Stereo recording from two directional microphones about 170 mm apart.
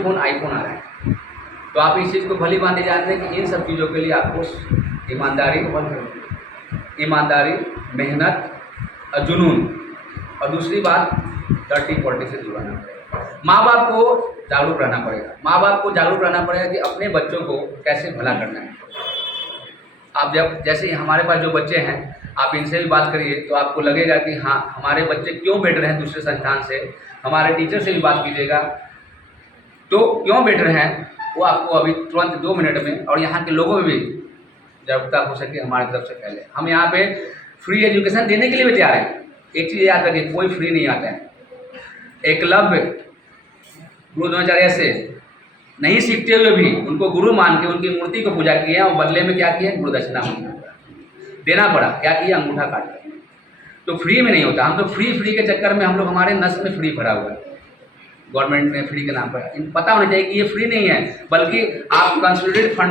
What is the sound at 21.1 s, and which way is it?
A man's voice, 15° right (ahead or behind).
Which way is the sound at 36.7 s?
10° right (ahead or behind).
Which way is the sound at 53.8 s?
10° right (ahead or behind).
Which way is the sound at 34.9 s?
5° right (ahead or behind).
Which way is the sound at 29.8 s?
10° right (ahead or behind).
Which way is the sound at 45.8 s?
20° right (ahead or behind).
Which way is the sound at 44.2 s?
10° right (ahead or behind).